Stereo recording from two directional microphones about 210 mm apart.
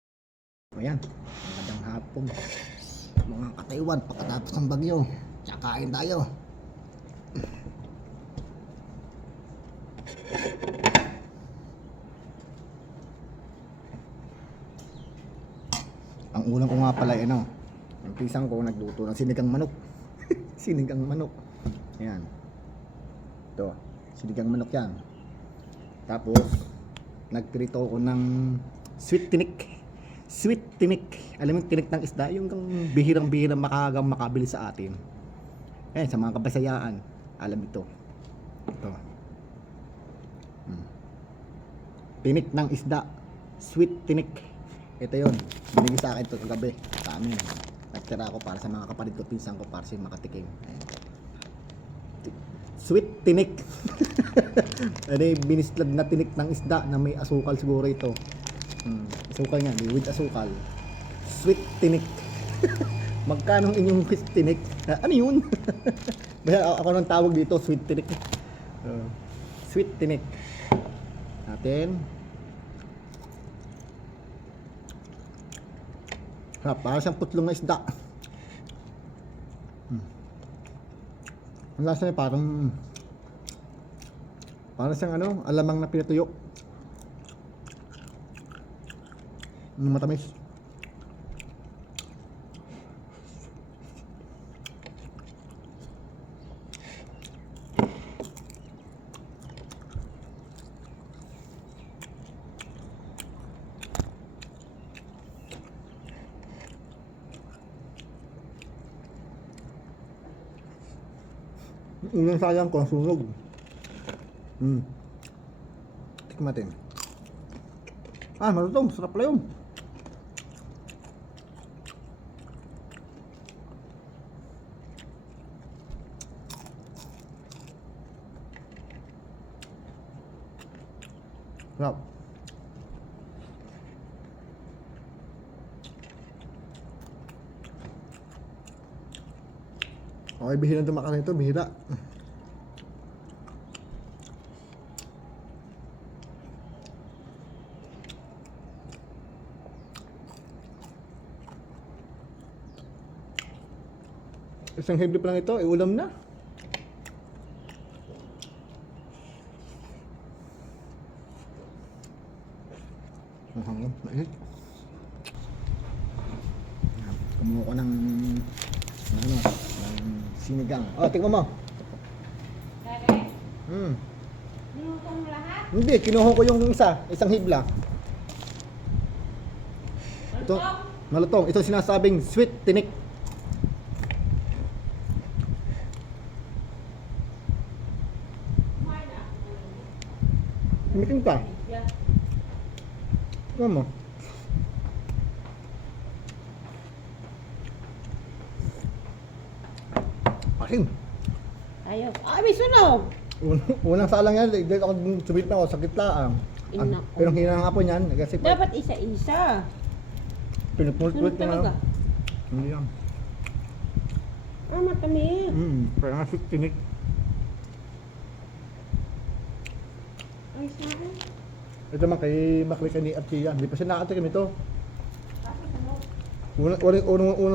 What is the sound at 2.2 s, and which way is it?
Filing, 20° right (ahead or behind).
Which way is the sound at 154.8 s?
Centre (ahead or behind).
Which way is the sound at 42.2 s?
10° left (ahead or behind).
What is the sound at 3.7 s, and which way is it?
Speech, 10° left (ahead or behind).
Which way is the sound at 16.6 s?
15° left (ahead or behind).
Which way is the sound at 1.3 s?
15° right (ahead or behind).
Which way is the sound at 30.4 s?
Centre (ahead or behind).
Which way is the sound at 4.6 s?
20° left (ahead or behind).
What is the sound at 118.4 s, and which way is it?
Speech, centre (ahead or behind).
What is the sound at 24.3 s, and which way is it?
A man's voice, 5° left (ahead or behind).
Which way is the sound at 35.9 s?
Centre (ahead or behind).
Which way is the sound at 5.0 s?
50° left (ahead or behind).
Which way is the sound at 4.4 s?
40° left (ahead or behind).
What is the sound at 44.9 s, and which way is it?
Speech, 10° left (ahead or behind).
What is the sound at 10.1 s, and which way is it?
Rub, 25° right (ahead or behind).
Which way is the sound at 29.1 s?
5° left (ahead or behind).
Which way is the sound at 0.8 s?
10° left (ahead or behind).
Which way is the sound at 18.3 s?
Centre (ahead or behind).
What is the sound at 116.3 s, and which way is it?
Speech, centre (ahead or behind).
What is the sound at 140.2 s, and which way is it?
A man's voice, centre (ahead or behind).